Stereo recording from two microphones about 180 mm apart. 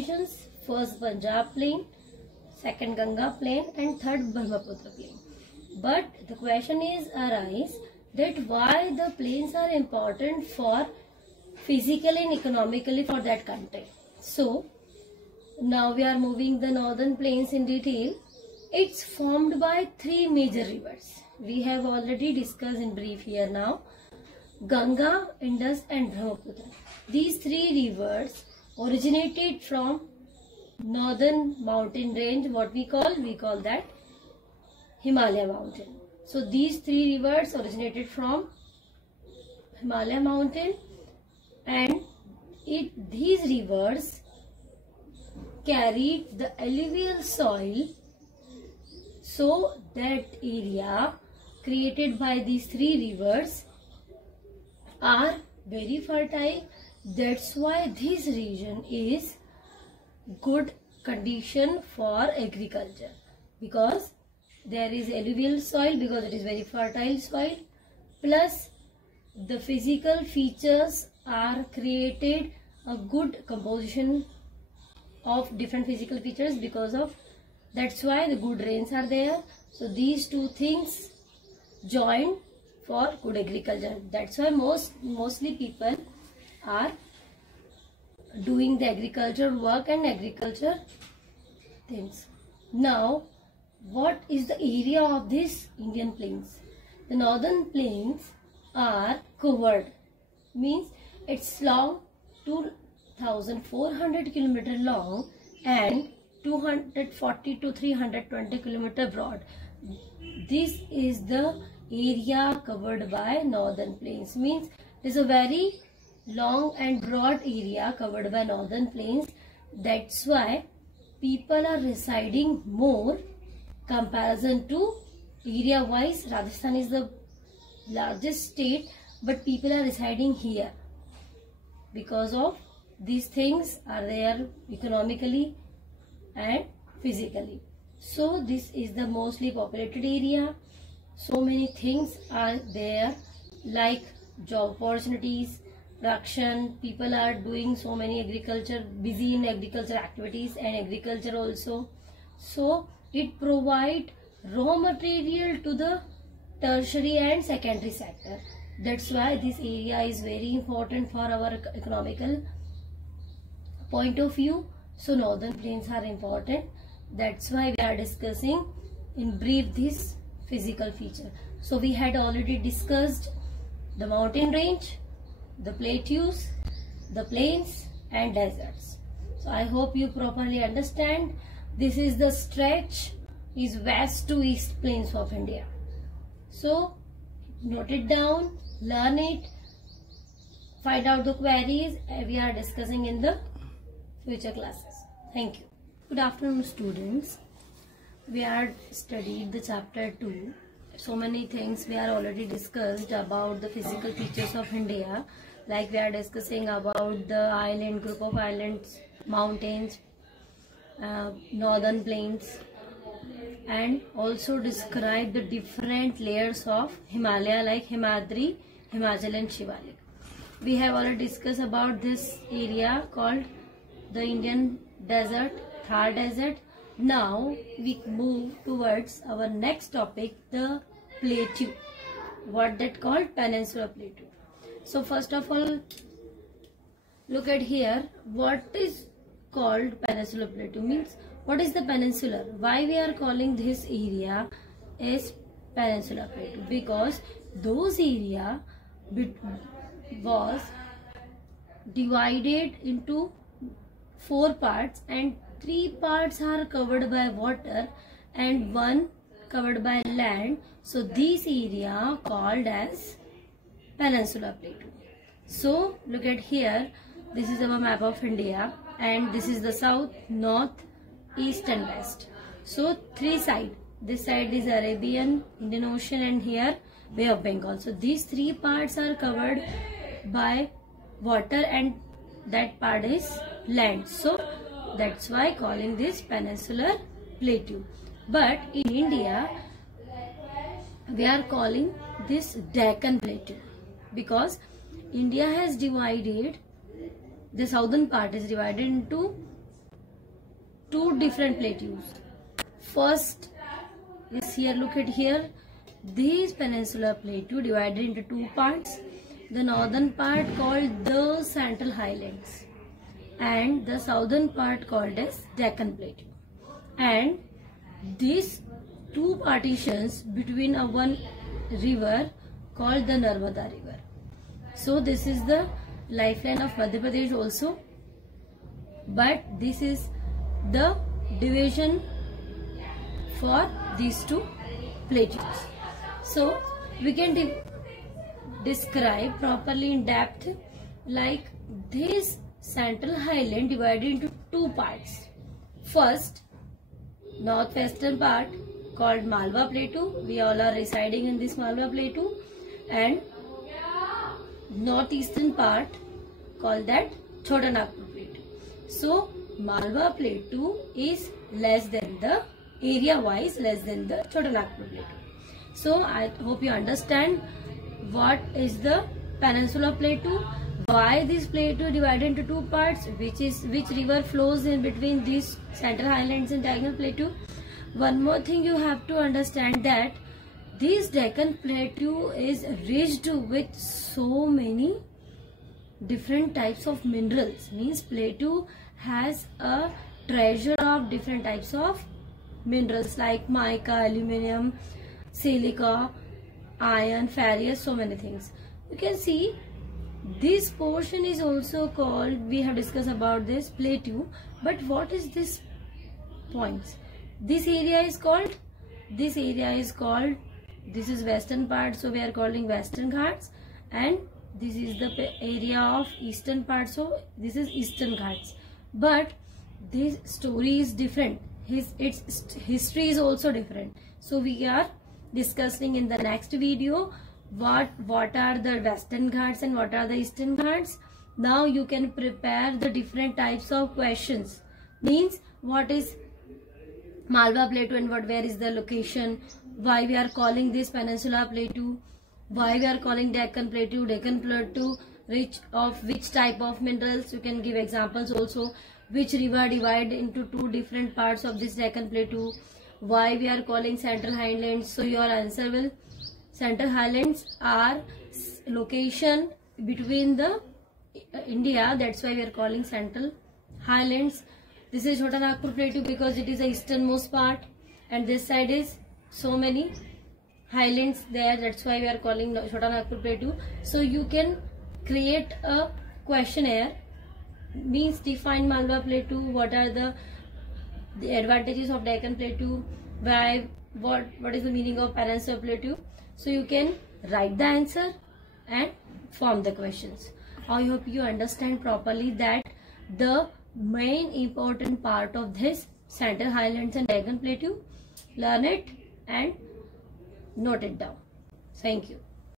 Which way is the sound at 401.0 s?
55° left (ahead or behind).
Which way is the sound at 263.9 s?
60° left (ahead or behind).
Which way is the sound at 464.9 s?
60° left (ahead or behind).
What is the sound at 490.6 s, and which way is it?
A woman's voice, 55° left (ahead or behind).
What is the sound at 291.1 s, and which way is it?
A woman's voice, 55° left (ahead or behind).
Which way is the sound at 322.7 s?
60° left (ahead or behind).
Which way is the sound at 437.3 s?
60° left (ahead or behind).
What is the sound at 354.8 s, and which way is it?
A woman's voice, 55° left (ahead or behind).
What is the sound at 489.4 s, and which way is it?
A woman's voice, 55° left (ahead or behind).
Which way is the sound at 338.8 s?
55° left (ahead or behind).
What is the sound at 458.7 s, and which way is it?
A woman's voice, 60° left (ahead or behind).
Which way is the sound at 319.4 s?
65° left (ahead or behind).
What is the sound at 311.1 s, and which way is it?
A woman's voice, 60° left (ahead or behind).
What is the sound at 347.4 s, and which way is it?
A woman's voice, 60° left (ahead or behind).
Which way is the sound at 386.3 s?
60° left (ahead or behind).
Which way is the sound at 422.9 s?
60° left (ahead or behind).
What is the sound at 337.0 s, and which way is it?
A woman's voice, 60° left (ahead or behind).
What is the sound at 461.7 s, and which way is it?
A woman's voice, 60° left (ahead or behind).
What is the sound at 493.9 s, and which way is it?
A woman's voice, 60° left (ahead or behind).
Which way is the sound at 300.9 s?
65° left (ahead or behind).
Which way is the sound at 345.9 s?
55° left (ahead or behind).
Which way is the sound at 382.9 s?
65° left (ahead or behind).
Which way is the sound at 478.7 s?
55° left (ahead or behind).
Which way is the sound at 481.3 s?
55° left (ahead or behind).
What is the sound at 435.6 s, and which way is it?
A woman's voice, 60° left (ahead or behind).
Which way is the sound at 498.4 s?
55° left (ahead or behind).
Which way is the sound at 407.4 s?
60° left (ahead or behind).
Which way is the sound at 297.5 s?
60° left (ahead or behind).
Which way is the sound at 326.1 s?
60° left (ahead or behind).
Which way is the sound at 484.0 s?
55° left (ahead or behind).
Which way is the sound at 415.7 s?
60° left (ahead or behind).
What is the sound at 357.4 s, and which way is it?
A woman's voice, 55° left (ahead or behind).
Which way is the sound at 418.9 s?
60° left (ahead or behind).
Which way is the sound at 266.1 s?
65° left (ahead or behind).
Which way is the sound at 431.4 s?
60° left (ahead or behind).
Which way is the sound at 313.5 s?
60° left (ahead or behind).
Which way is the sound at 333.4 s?
60° left (ahead or behind).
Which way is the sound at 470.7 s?
55° left (ahead or behind).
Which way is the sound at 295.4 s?
60° left (ahead or behind).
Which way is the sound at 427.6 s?
60° left (ahead or behind).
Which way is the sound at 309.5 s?
60° left (ahead or behind).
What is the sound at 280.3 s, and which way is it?
A woman's voice, 60° left (ahead or behind).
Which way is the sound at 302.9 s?
60° left (ahead or behind).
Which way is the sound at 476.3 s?
55° left (ahead or behind).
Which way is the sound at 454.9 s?
55° left (ahead or behind).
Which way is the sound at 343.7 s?
55° left (ahead or behind).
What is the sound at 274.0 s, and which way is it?
A woman's voice, 60° left (ahead or behind).